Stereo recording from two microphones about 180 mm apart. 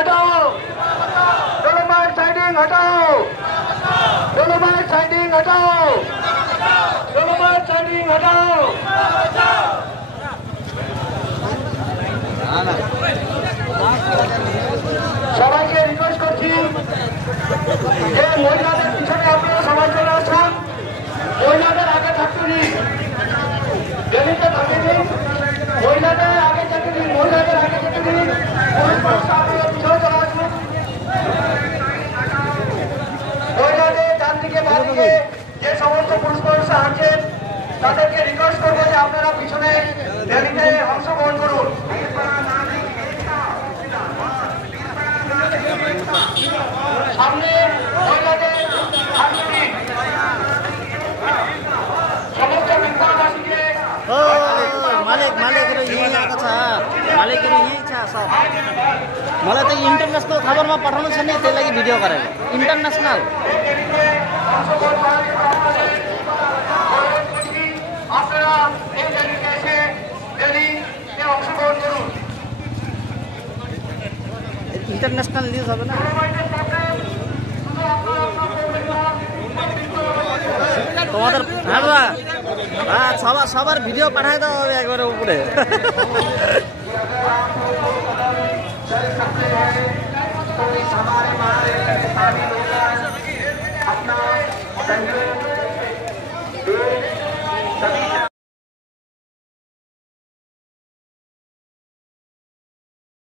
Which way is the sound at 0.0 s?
25° left (ahead or behind).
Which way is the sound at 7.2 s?
30° left (ahead or behind).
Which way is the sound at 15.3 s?
25° left (ahead or behind).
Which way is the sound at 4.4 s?
25° left (ahead or behind).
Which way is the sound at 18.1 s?
20° left (ahead or behind).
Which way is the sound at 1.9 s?
20° left (ahead or behind).